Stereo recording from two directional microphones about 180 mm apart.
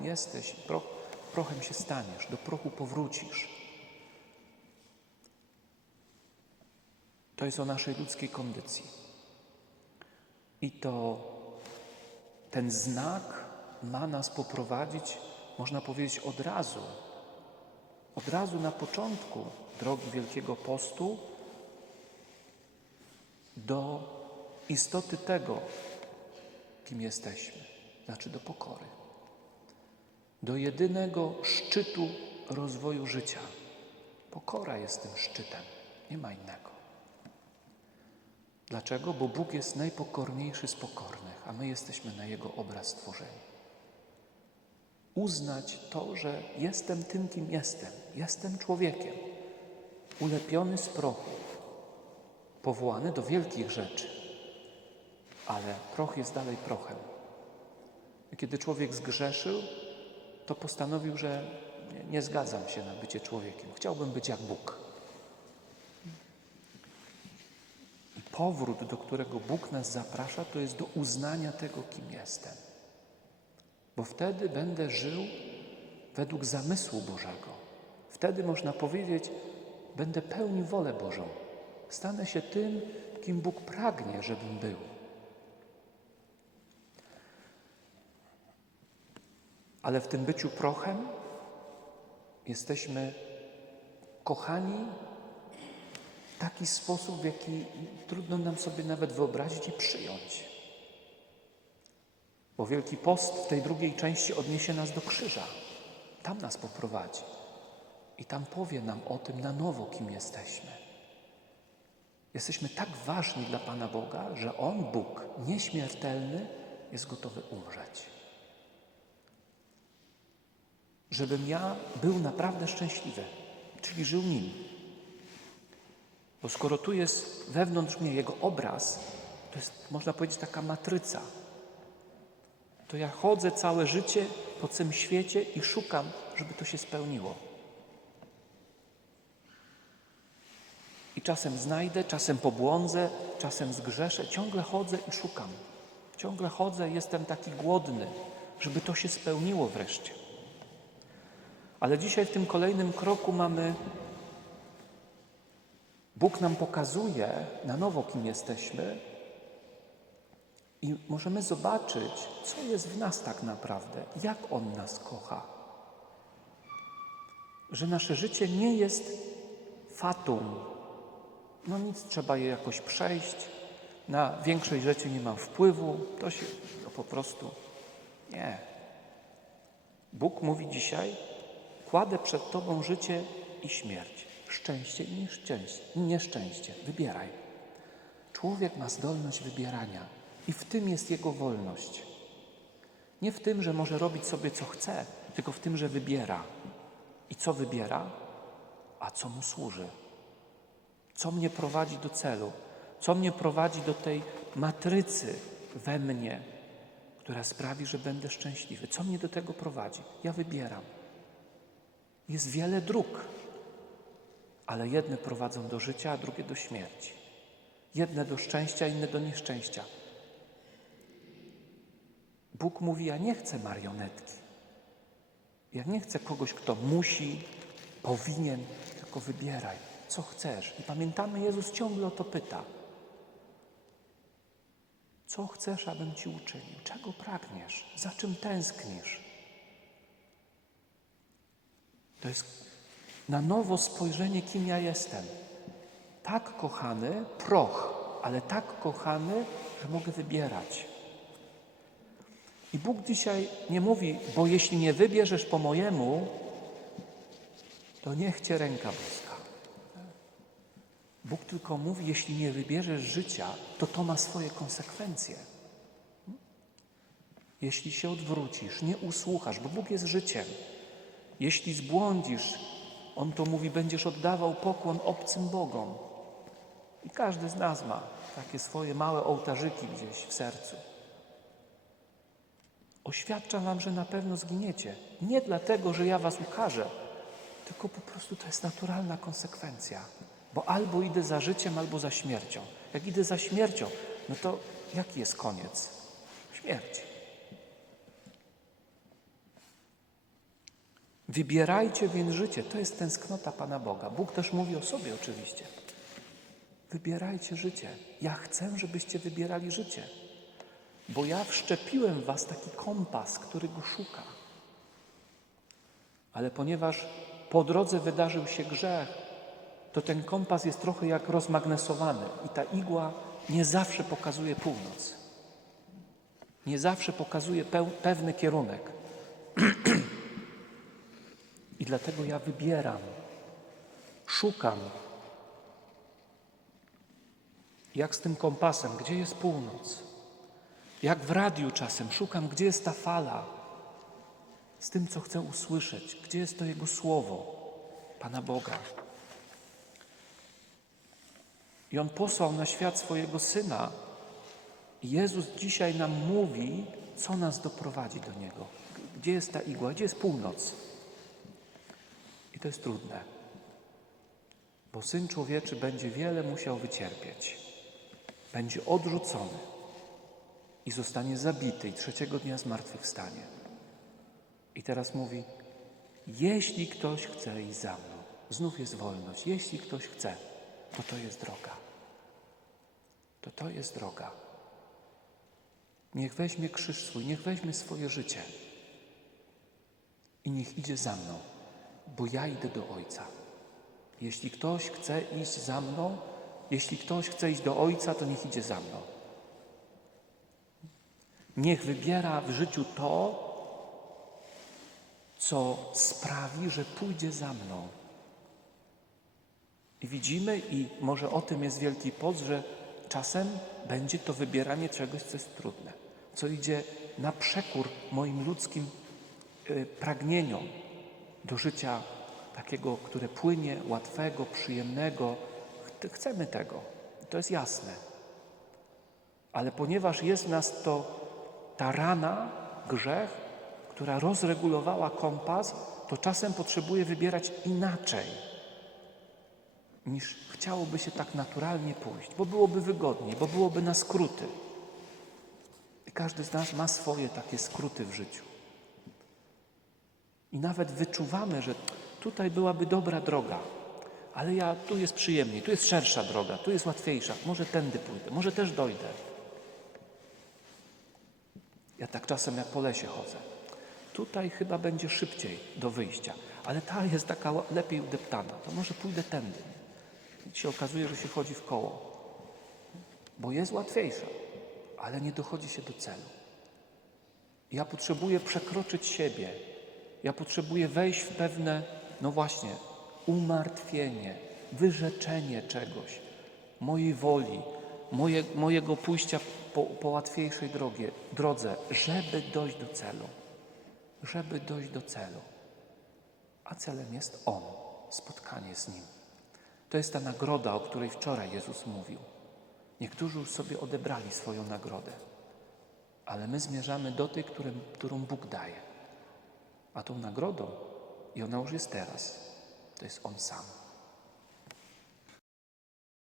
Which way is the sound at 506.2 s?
15° right (ahead or behind).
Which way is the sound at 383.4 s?
15° right (ahead or behind).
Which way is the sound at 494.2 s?
15° right (ahead or behind).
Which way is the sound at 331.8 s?
10° right (ahead or behind).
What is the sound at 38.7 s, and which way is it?
Speech, 15° right (ahead or behind).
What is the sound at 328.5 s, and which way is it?
Speech, 10° right (ahead or behind).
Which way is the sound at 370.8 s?
15° right (ahead or behind).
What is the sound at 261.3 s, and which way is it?
Speech, 15° right (ahead or behind).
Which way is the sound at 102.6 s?
15° right (ahead or behind).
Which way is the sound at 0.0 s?
15° right (ahead or behind).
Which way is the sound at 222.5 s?
15° right (ahead or behind).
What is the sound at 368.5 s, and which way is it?
A woman's voice, 15° right (ahead or behind).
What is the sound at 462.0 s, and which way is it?
A man's voice, 15° right (ahead or behind).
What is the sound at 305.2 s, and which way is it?
Speech, 10° right (ahead or behind).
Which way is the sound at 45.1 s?
15° right (ahead or behind).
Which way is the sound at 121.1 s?
15° right (ahead or behind).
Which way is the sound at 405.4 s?
10° right (ahead or behind).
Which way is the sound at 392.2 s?
15° right (ahead or behind).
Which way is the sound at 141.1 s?
15° right (ahead or behind).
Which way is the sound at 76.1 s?
15° right (ahead or behind).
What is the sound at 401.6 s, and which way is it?
Speech, 15° right (ahead or behind).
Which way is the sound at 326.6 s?
5° right (ahead or behind).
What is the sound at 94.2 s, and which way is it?
Speech, 15° right (ahead or behind).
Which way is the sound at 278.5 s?
15° right (ahead or behind).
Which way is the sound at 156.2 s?
15° right (ahead or behind).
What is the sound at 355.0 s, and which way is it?
A woman's voice, 10° right (ahead or behind).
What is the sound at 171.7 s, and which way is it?
Speech, 15° right (ahead or behind).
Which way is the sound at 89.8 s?
15° right (ahead or behind).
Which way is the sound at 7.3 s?
15° right (ahead or behind).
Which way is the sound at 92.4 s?
15° right (ahead or behind).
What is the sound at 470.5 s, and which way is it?
A man's voice, 10° right (ahead or behind).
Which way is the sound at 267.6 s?
15° right (ahead or behind).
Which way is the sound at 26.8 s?
15° right (ahead or behind).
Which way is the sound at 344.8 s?
15° right (ahead or behind).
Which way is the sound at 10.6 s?
15° right (ahead or behind).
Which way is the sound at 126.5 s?
Centre (ahead or behind).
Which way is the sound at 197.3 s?
10° right (ahead or behind).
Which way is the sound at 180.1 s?
15° right (ahead or behind).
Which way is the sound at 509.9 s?
15° right (ahead or behind).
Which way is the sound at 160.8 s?
15° right (ahead or behind).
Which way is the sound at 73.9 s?
15° right (ahead or behind).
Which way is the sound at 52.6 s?
15° right (ahead or behind).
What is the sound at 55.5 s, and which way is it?
A man's voice, 15° right (ahead or behind).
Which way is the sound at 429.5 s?
10° right (ahead or behind).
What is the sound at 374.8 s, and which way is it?
A woman's voice, 15° right (ahead or behind).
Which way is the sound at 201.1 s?
15° right (ahead or behind).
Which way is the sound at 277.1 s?
10° right (ahead or behind).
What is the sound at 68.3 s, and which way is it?
A man's voice, 15° right (ahead or behind).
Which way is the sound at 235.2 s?
15° right (ahead or behind).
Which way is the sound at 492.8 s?
10° right (ahead or behind).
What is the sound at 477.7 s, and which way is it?
A man's voice, 15° right (ahead or behind).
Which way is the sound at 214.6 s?
15° right (ahead or behind).